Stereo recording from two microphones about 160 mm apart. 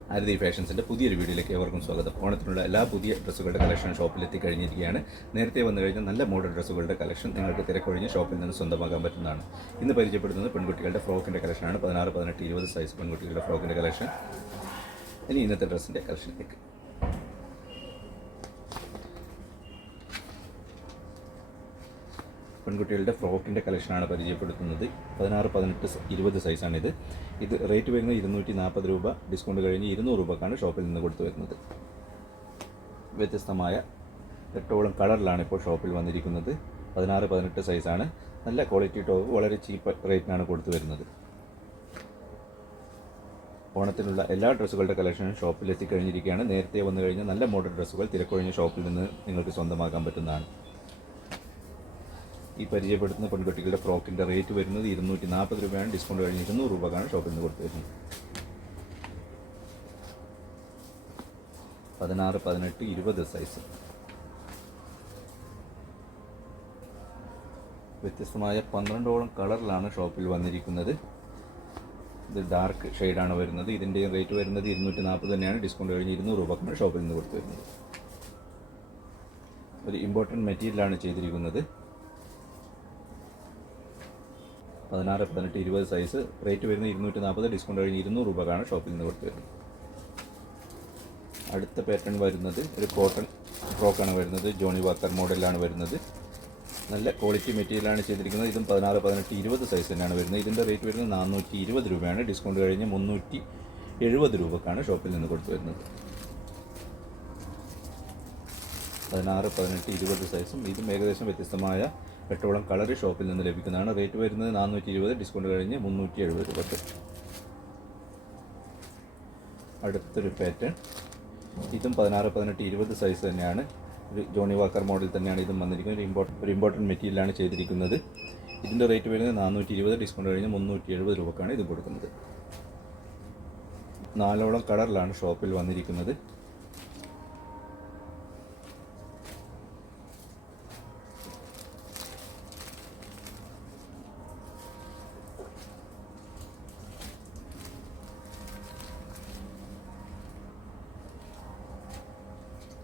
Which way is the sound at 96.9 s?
20° right (ahead or behind).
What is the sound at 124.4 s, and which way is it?
Speech, 25° right (ahead or behind).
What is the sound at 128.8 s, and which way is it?
Speech, 35° right (ahead or behind).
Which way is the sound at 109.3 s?
20° right (ahead or behind).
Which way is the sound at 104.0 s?
30° right (ahead or behind).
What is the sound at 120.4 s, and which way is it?
Speech, 30° right (ahead or behind).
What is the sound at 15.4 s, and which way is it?
Speech, 25° right (ahead or behind).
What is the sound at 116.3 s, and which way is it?
Speech, 10° right (ahead or behind).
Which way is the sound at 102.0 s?
30° right (ahead or behind).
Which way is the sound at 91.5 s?
25° right (ahead or behind).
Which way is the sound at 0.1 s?
25° right (ahead or behind).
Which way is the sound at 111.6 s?
25° right (ahead or behind).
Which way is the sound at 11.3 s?
20° right (ahead or behind).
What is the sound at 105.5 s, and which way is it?
Speech, 25° right (ahead or behind).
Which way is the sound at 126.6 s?
30° right (ahead or behind).